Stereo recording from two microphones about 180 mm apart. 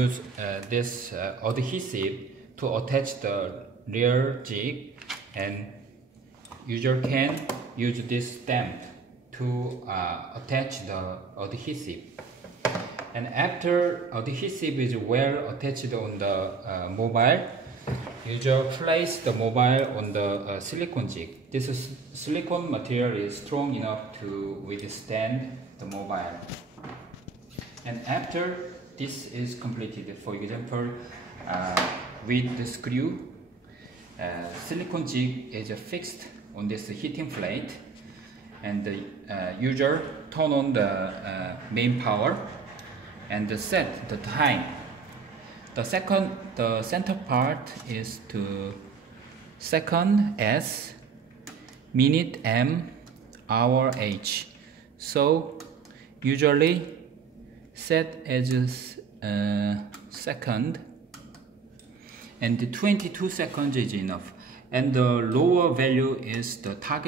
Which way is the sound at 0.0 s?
50° right (ahead or behind).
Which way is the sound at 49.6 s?
60° right (ahead or behind).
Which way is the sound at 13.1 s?
45° right (ahead or behind).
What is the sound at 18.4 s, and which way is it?
Speech, 30° right (ahead or behind).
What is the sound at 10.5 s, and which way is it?
Speech, 50° right (ahead or behind).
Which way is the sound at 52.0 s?
60° right (ahead or behind).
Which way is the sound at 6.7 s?
55° right (ahead or behind).